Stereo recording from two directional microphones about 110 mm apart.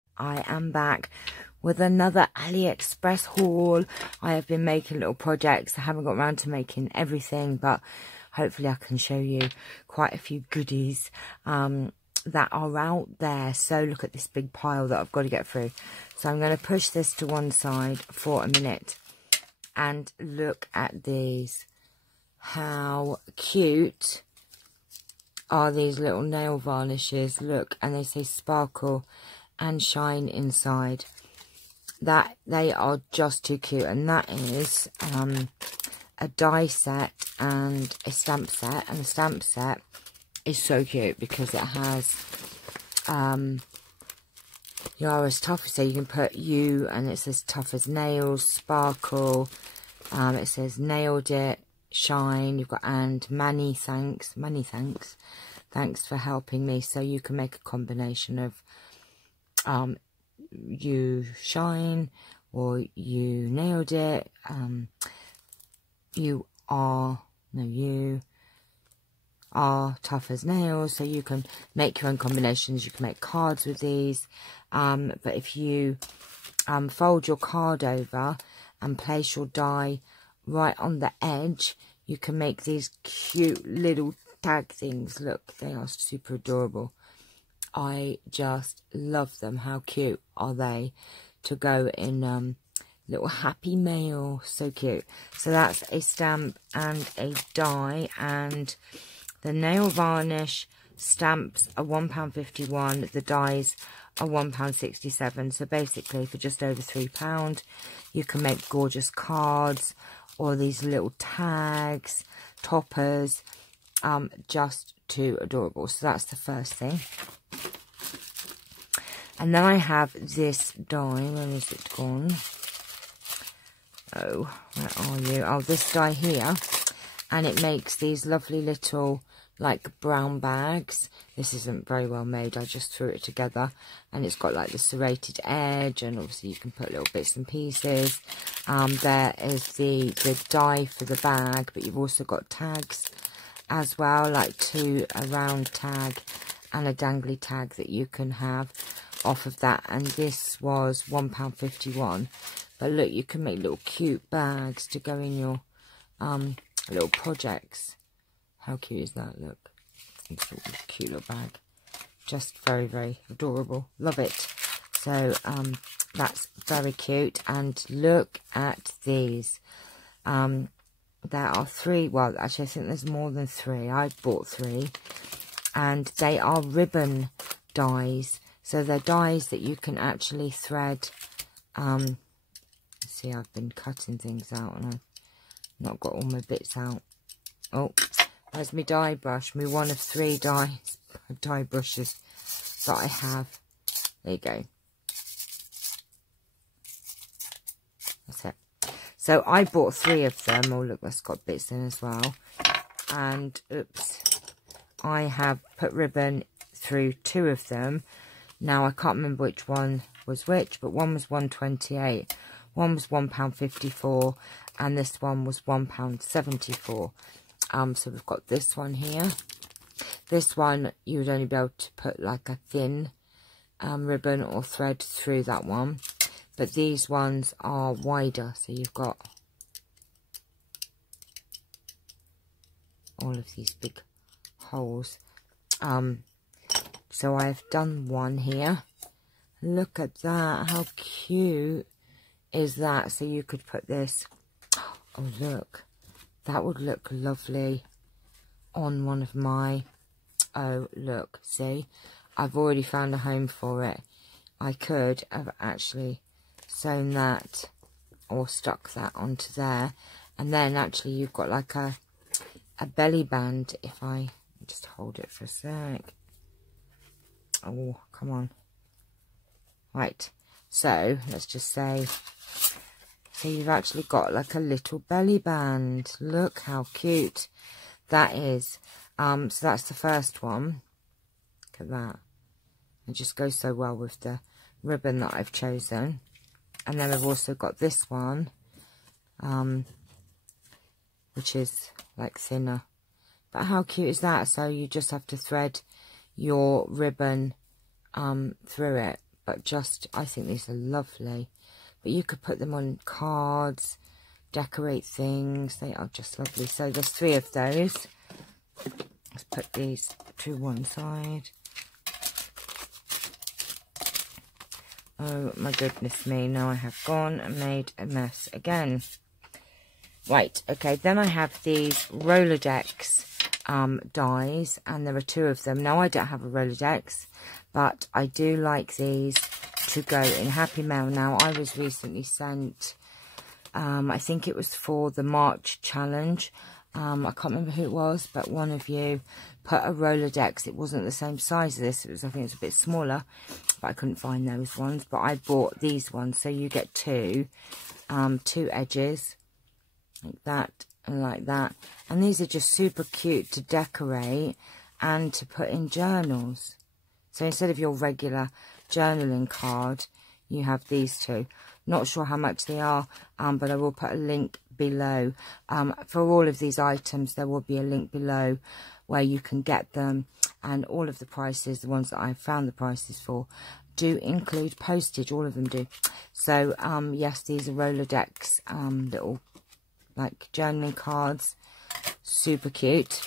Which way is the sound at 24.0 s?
35° left (ahead or behind).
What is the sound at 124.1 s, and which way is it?
Speech, 25° left (ahead or behind).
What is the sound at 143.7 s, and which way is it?
Speech, 35° left (ahead or behind).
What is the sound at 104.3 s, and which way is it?
Speech, centre (ahead or behind).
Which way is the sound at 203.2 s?
30° left (ahead or behind).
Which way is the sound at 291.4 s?
35° left (ahead or behind).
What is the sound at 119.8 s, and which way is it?
Speech, 25° left (ahead or behind).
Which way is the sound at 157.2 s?
35° left (ahead or behind).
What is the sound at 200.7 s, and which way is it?
Speech, 30° left (ahead or behind).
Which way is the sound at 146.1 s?
25° left (ahead or behind).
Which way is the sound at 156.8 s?
35° left (ahead or behind).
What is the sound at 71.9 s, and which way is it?
Speech, 35° left (ahead or behind).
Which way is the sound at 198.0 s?
30° left (ahead or behind).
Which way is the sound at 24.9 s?
40° left (ahead or behind).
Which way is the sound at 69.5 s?
30° left (ahead or behind).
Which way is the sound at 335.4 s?
20° left (ahead or behind).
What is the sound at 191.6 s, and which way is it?
Speech, 30° left (ahead or behind).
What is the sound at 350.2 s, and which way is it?
Speech, 30° left (ahead or behind).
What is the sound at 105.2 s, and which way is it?
Speech, 5° left (ahead or behind).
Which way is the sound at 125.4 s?
20° left (ahead or behind).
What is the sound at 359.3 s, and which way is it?
Speech, 30° left (ahead or behind).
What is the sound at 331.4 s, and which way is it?
Speech, 40° left (ahead or behind).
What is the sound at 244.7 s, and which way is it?
Speech, 35° left (ahead or behind).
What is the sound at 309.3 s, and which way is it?
Speech, centre (ahead or behind).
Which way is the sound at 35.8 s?
30° left (ahead or behind).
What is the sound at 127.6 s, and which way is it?
Speech, 35° left (ahead or behind).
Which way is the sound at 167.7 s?
45° left (ahead or behind).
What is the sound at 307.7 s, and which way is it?
Speech, 10° left (ahead or behind).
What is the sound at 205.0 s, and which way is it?
Speech, 30° left (ahead or behind).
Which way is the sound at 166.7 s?
35° left (ahead or behind).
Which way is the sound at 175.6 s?
30° left (ahead or behind).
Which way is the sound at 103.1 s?
15° left (ahead or behind).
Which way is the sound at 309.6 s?
10° left (ahead or behind).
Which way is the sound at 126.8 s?
35° left (ahead or behind).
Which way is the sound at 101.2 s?
15° left (ahead or behind).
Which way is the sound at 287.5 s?
30° left (ahead or behind).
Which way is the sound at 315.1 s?
15° left (ahead or behind).